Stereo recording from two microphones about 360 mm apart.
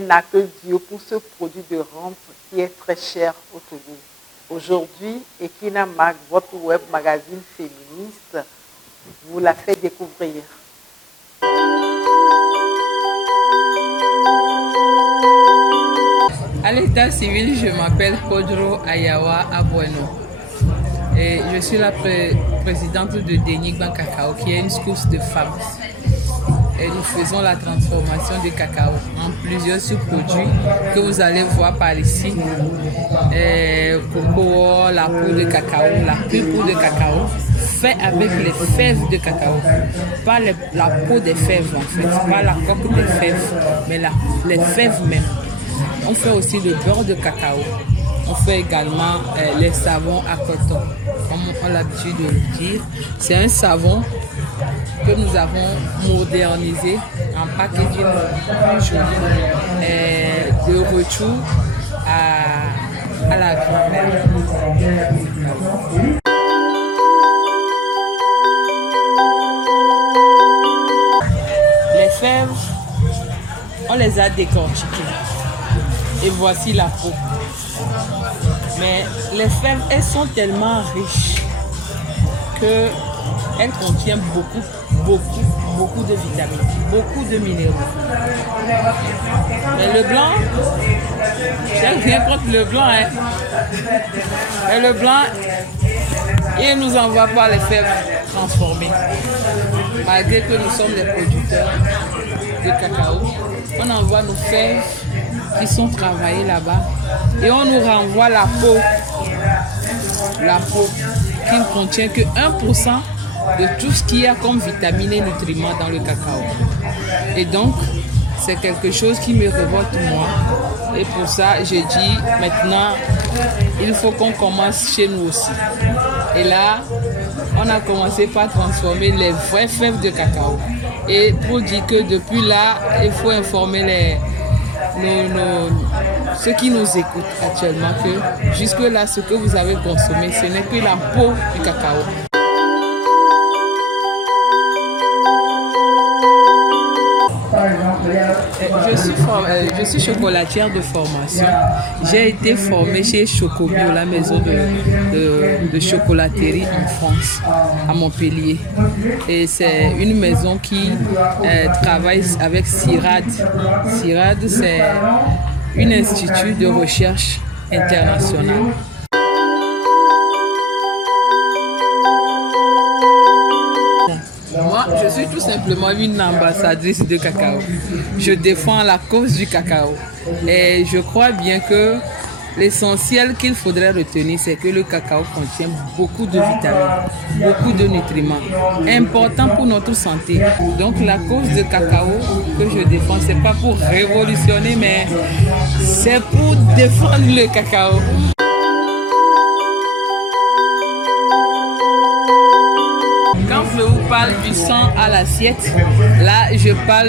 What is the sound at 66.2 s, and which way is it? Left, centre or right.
Glockenspiel, centre.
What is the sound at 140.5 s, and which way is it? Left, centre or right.
Speech, centre.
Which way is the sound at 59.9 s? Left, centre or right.
Right.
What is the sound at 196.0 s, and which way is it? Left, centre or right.
Speech, right.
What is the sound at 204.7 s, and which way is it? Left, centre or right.
Speech, right.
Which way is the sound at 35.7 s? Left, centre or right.
Right.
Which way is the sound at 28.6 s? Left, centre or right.
Right.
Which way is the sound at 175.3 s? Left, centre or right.
Centre.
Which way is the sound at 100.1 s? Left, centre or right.
Right.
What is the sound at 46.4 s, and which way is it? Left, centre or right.
Speech, right.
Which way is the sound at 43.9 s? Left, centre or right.
Right.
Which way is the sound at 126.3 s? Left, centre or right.
Centre.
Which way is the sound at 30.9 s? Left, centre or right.
Right.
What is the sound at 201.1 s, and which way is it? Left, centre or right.
Glockenspiel, centre.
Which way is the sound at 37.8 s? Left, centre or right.
Right.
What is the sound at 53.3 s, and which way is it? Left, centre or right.
Speech, right.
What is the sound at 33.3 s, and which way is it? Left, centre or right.
Speech, right.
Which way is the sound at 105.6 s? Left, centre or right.
Right.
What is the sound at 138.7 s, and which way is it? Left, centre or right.
Speech, centre.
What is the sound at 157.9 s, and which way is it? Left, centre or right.
Speech, right.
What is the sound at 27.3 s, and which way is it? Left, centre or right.
Speech, right.